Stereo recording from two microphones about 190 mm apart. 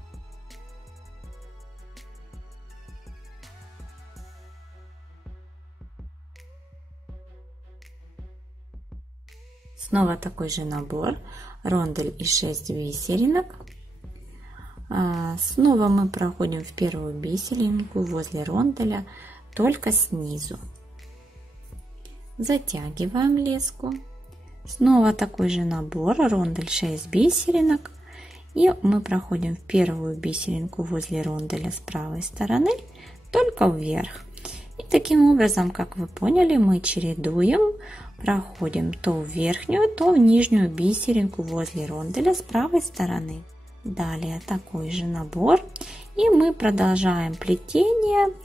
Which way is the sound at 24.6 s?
5° right (ahead or behind).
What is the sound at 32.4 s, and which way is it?
Speech, 5° right (ahead or behind).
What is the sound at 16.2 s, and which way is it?
A woman's voice, 20° right (ahead or behind).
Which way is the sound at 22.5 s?
20° right (ahead or behind).